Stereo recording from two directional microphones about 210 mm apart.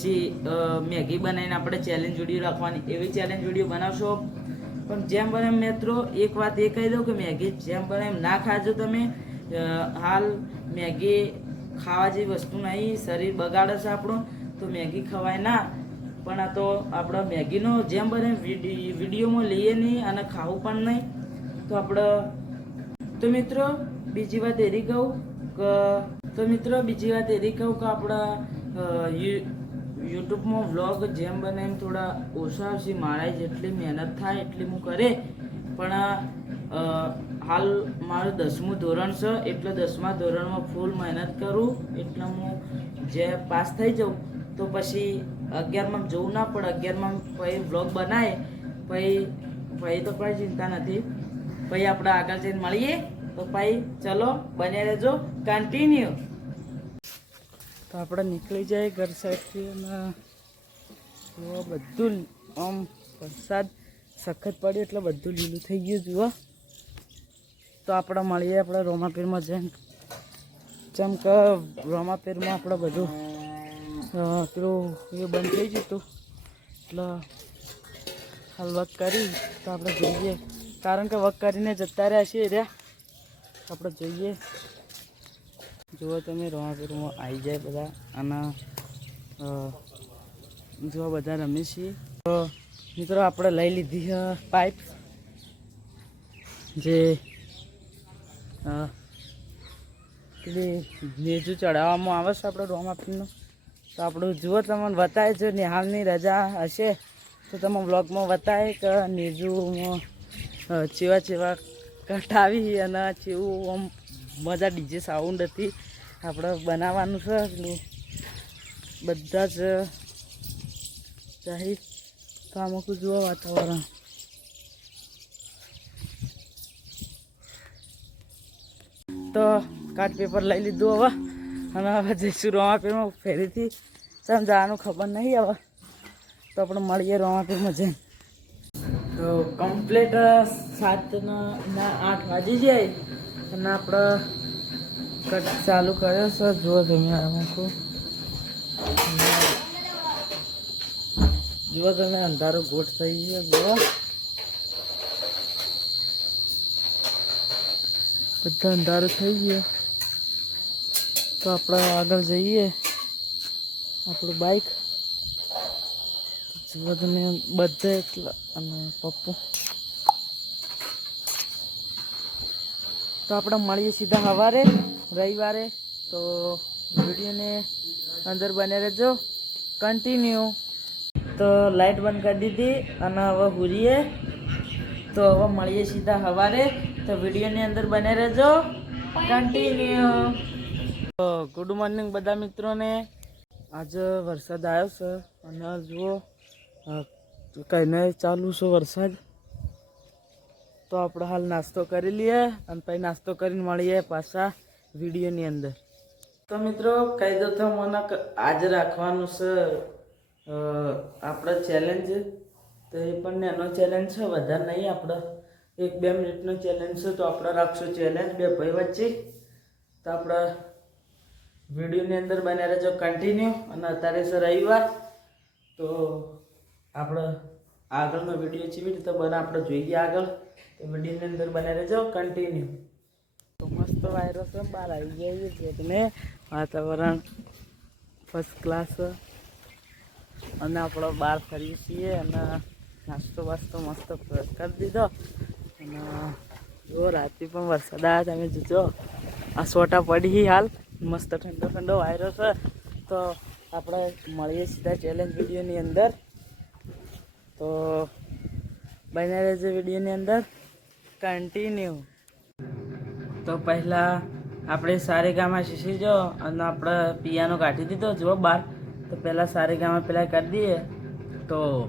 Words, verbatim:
Maggi બનાવીને આપણે challenge video રાખવાની, એવી ચેલેન્જ વિડીયો બનાવશો. પણ જેમ બને મિત્રો એક વાત એ કહી દઉં કે મેગી જેમ બને એમ ના ખાજો તમે. હાલ મેગી ખાવા જેવી વસ્તુ નહીં, શરીર બગાડે છે આપણું, તો મેગી ખવાય ના. પણ આ તો આપણે મેગીનો જેમ બને વિડીયોમાં લઈએ નહીં અને ખાવું પણ નહીં. તો આપણે તો મિત્રો બીજી વાત એવી કહું કે તો મિત્રો બીજી વાત એવી કહું કે આપણા યુટ્યુબમાં વ્લોગ જેમ બને એમ થોડા ઓછા આવશે. મારા જેટલી મહેનત થાય એટલી હું કરે. પણ હાલ મારું દસમું ધોરણ છે એટલે દસમા ધોરણમાં ફૂલ મહેનત કરું એટલે હું જે પાસ થઈ જાઉં તો પછી અગિયારમાં જવું ના પડે. અગિયારમાં પછી વ્લોગ બનાવે પછી પછી તો કોઈ ચિંતા નથી. પછી આપણે આગળ જઈને મળીએ. તો પછી ચલો બને રહેજો કન્ટિન્યુ. તો આપણે નીકળી જાય ઘર સાઈડથી અને જુઓ બધું આમ વરસાદ સખત પડ્યો એટલે બધું લીલું થઈ ગયું જુઓ. તો આપણે મળીએ આપણે રોમાપીરમાં જઈને. જેમ કે રોમાપીરમાં આપણે બધું પેલું એ બંધ થઈ ગયું હતું એટલે હાલ વર્ક કરી તો આપણે જોઈએ, કારણ કે વર્ક કરીને જતા રહ્યા છીએ રહ્યા. આપણે જોઈએ જુઓ તમે રોમાપીરમાં આવી જાય બધા અને જુઓ બધા રમે છીએ. તો મિત્રો આપણે લઈ લીધી છે પાઇપ જે પેલી નેજું ચડાવવામાં આવે છે આપણે રોમાપીરનું. તો આપણું જુઓ તમને બતાવે છે નિહાળની રજા હશે તો તમે બ્લોગમાં બતાવે કે નેજુમાં ચેવા ચેવા કટાવી અને ચેવું આમ મજા ડીજે સાઉન્ડ હતી આપણે બનાવવાનું છે. બધા જ જાહેર તો આમાં જુઓ વાતાવરણ તો કાર્ડ પેપર લઈ લીધું હવે અને હવે જઈશું રોમાપીરમાં ફેરીથી ચાલ જવાનું ખબર નહીં હવે. તો આપણે મળીએ રોમાપીરમાં જઈને. તો કમ્પ્લીટ સાતના ના આઠ વાગી જાય અને આપણે કટ ચાલુ કર્યો છે જુઓ તમે આખું જુઓ તમે અંધારો ગોઠ થઈ ગયો જુઓ બધા અંધારો થઈ ગયો. તો આપણે આગળ જઈએ આપણું બાઇક જુઓ તમે બધા એટલા અને પપ્પુ. તો આપણે મળીએ સીધા સવારે રવિવારે. તો વિડીયોને અંદર બને રહેજો કન્ટિન્યુ. તો લાઇટ બંધ કરી દીધી અને હવે હુરીએ. તો હવે મળીએ સીધા સવારે. તો વિડીયોની અંદર બને રહેજો કન્ટિન્યુ. તો ગુડ મોર્નિંગ બધા મિત્રોને. આજે વરસાદ આવ્યો છે અને જુઓ કઈને ચાલુ છે વરસાદ. તો આપણે હાલ નાસ્તો કરી લઈએ અને પછી નાસ્તો કરીને મળીએ પાછા વિડીયોની અંદર. તો મિત્રો કહી દો તો મને આજે રાખવાનું છે આપણે ચેલેન્જ. તો એ પણ એનો ચેલેન્જ છે વધારે નહીં, આપણે એક બે મિનિટનો ચેલેન્જ છે. તો આપણે રાખશું ચેલેન્જ બે ભાઈ વચ્ચે. તો આપણે વિડીયોની અંદર બને રહેજો કન્ટિન્યુ. અને અત્યારે છે રવિવાર તો આપણે આગળનો વિડીયો કેવી રીતે બને આપણે જોઈએ આગળ. તો વિડીયોની અંદર બને રહેજો કન્ટિન્યુ. તો મસ્ત વાયરસ બહાર આવી જાય છે તમે વાતાવરણ ફર્સ્ટ ક્લાસ અને આપણે બહાર ફરીએ છીએ અને નાસ્તો વાસ્તો મસ્ત કરી દીધો. અને જો રાતે પણ વરસાદ આવ્યા તમે જોજો આ સોટા પડી હાલ મસ્ત ઠંડો ઠંડો વાયરો છે. તો આપણે મળીએ સીધા ચેલેન્જ વિડીયોની અંદર. તો બને રહેજો વિડીયોની અંદર કન્ટિન્યુ. તો પહેલાં આપણે સારેગામાં શીશી જો અને આપણે પિયાનો કાઢી દીધો જુઓ બહાર. તો પહેલાં સારેગામાં પહેલાં કરી દઈએ. તો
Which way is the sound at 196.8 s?
25° right (ahead or behind).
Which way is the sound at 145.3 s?
10° right (ahead or behind).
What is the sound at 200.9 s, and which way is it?
Speech, 5° right (ahead or behind).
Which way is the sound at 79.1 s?
50° left (ahead or behind).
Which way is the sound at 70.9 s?
15° right (ahead or behind).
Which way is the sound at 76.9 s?
5° right (ahead or behind).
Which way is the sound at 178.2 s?
Centre (ahead or behind).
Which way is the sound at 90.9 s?
Centre (ahead or behind).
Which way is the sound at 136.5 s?
15° right (ahead or behind).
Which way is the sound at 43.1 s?
Centre (ahead or behind).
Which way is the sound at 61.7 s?
Centre (ahead or behind).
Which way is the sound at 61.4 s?
10° right (ahead or behind).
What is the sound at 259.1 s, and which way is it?
Speech, 10° right (ahead or behind).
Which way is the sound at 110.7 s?
Centre (ahead or behind).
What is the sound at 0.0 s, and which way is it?
Speech, centre (ahead or behind).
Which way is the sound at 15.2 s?
5° left (ahead or behind).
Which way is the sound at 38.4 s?
Centre (ahead or behind).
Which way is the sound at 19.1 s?
Centre (ahead or behind).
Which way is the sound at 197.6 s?
15° left (ahead or behind).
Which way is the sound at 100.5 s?
15° right (ahead or behind).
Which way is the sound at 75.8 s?
45° left (ahead or behind).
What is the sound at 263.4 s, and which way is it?
A man's voice, centre (ahead or behind).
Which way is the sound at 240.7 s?
5° right (ahead or behind).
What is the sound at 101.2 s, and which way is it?
Speech, 5° right (ahead or behind).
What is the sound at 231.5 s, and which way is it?
Speech, 10° right (ahead or behind).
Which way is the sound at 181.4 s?
5° left (ahead or behind).